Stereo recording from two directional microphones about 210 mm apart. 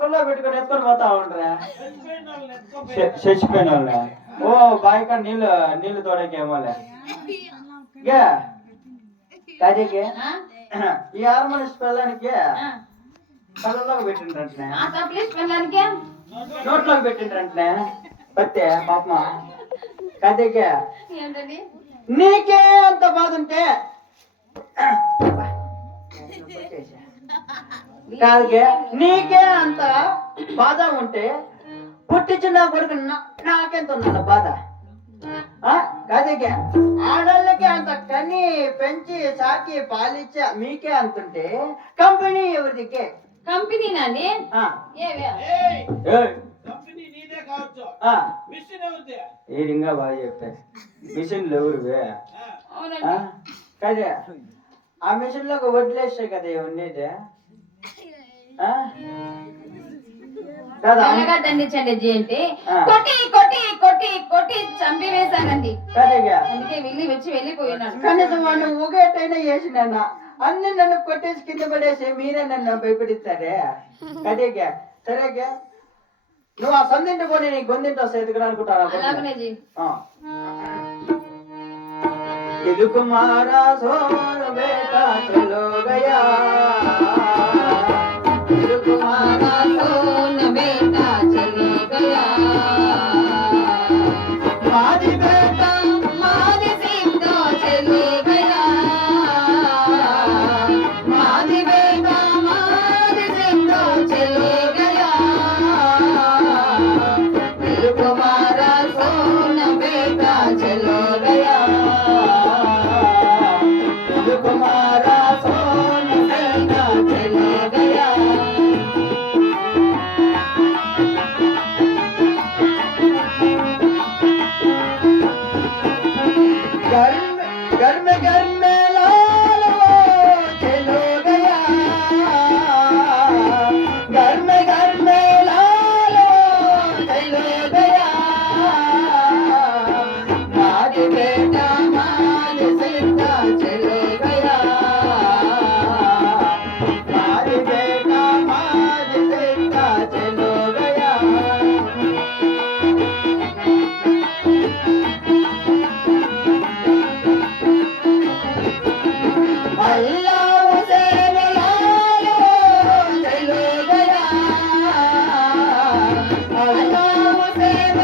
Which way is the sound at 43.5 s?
35° left (ahead or behind).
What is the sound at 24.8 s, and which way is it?
Music, 40° left (ahead or behind).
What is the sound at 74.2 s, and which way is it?
A woman's voice, 35° left (ahead or behind).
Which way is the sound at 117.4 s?
35° left (ahead or behind).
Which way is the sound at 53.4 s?
40° left (ahead or behind).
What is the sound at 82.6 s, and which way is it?
A woman's voice, 40° left (ahead or behind).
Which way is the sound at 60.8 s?
35° left (ahead or behind).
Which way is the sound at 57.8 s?
45° left (ahead or behind).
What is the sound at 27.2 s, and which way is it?
A woman's voice, 45° left (ahead or behind).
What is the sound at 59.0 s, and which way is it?
Speech, 35° left (ahead or behind).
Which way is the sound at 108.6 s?
40° left (ahead or behind).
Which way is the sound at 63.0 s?
40° left (ahead or behind).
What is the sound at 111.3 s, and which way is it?
Music, 35° left (ahead or behind).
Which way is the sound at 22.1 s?
35° left (ahead or behind).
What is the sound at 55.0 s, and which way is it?
Speech, 30° left (ahead or behind).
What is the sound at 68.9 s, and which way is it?
A woman's voice, 40° left (ahead or behind).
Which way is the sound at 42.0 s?
35° left (ahead or behind).